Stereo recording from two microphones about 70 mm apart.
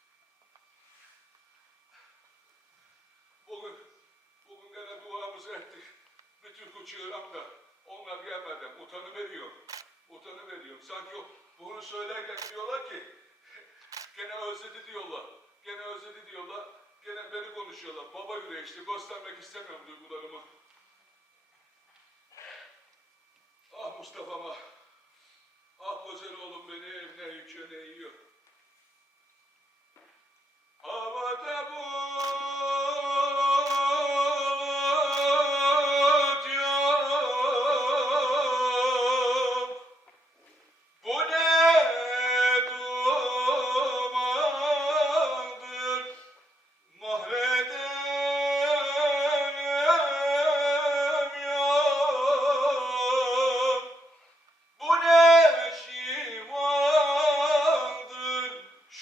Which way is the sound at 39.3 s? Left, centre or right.
Centre.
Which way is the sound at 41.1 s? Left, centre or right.
Centre.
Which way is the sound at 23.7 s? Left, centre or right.
Centre.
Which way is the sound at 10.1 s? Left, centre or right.
Centre.